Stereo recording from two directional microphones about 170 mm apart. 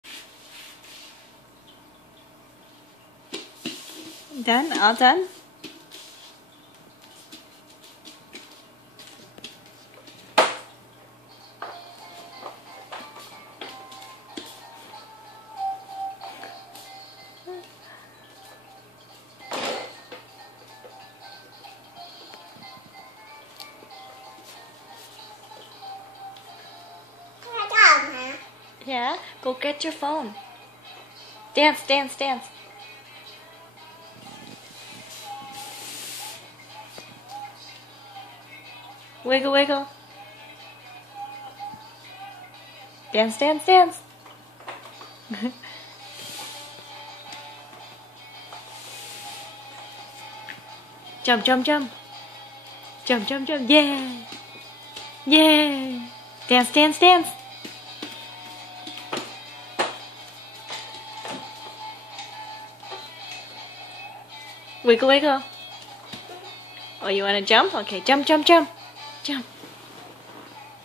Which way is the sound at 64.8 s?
5° left (ahead or behind).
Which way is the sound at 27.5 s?
15° right (ahead or behind).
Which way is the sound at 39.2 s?
10° left (ahead or behind).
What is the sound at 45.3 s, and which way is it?
Speech, 15° left (ahead or behind).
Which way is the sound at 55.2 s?
10° left (ahead or behind).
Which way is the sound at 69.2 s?
5° left (ahead or behind).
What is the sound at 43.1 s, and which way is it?
A woman's voice, 10° left (ahead or behind).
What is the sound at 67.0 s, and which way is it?
A woman's voice, 5° left (ahead or behind).